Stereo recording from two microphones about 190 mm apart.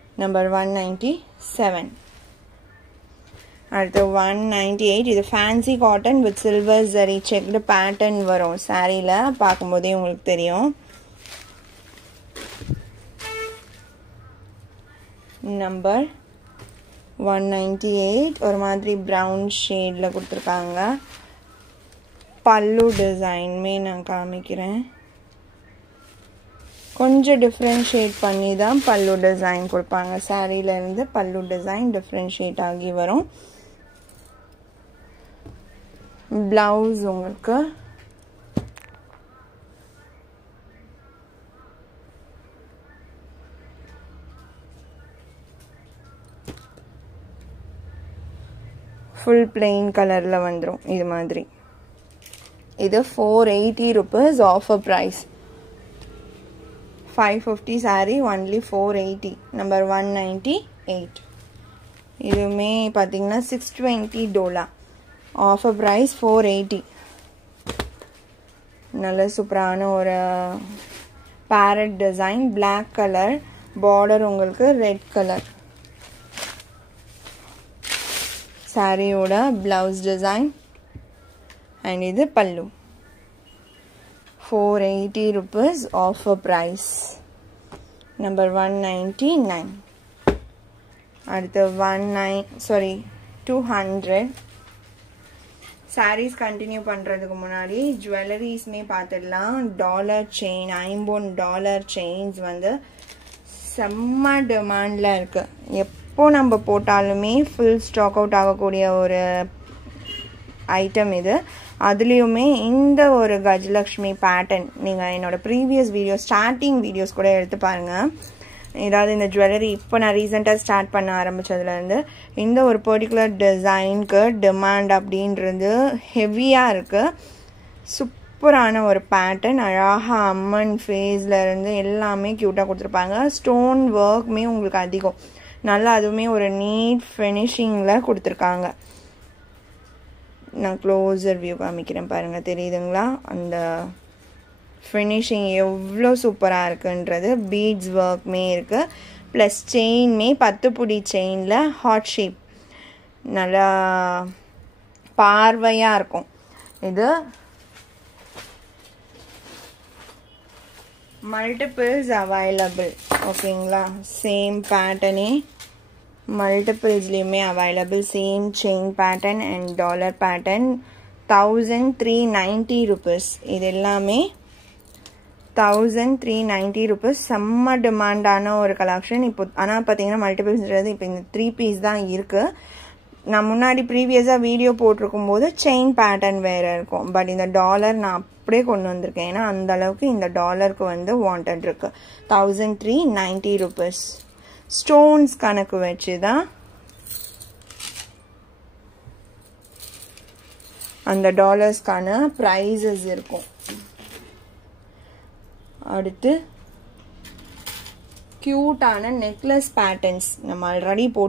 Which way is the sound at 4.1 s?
30° right (ahead or behind).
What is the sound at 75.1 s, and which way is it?
A woman's voice, 25° right (ahead or behind).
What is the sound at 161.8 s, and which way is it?
Speech, 10° right (ahead or behind).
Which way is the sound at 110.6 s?
10° right (ahead or behind).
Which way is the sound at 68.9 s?
15° right (ahead or behind).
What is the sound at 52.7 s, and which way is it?
A woman's voice, 15° right (ahead or behind).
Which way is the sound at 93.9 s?
20° right (ahead or behind).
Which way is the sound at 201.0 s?
10° right (ahead or behind).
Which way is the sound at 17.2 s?
30° right (ahead or behind).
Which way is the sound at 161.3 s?
10° left (ahead or behind).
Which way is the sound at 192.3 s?
25° right (ahead or behind).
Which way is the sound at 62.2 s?
35° right (ahead or behind).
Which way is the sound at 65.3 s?
30° right (ahead or behind).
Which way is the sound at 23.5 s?
30° right (ahead or behind).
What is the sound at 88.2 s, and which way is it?
A woman's voice, 30° right (ahead or behind).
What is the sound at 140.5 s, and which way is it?
Speech, centre (ahead or behind).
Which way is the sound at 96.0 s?
55° right (ahead or behind).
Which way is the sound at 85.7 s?
15° right (ahead or behind).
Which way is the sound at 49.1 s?
10° right (ahead or behind).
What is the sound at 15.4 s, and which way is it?
Speech, 30° right (ahead or behind).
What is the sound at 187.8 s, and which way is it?
Speech, 10° right (ahead or behind).